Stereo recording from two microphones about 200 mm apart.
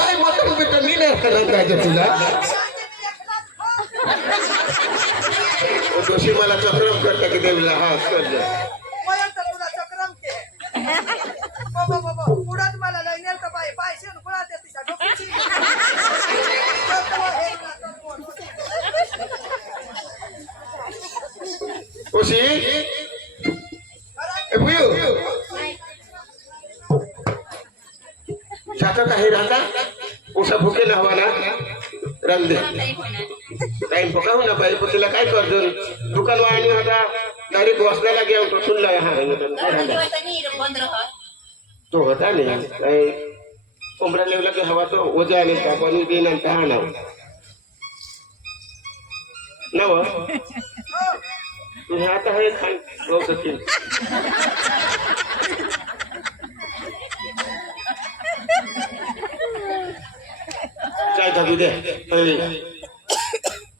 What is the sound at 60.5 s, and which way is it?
Chuckle, 40° right (ahead or behind).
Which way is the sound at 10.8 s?
10° left (ahead or behind).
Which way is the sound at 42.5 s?
40° right (ahead or behind).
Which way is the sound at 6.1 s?
50° right (ahead or behind).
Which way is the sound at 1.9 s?
50° right (ahead or behind).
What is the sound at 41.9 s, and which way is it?
A man's voice, 40° right (ahead or behind).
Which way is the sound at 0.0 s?
50° right (ahead or behind).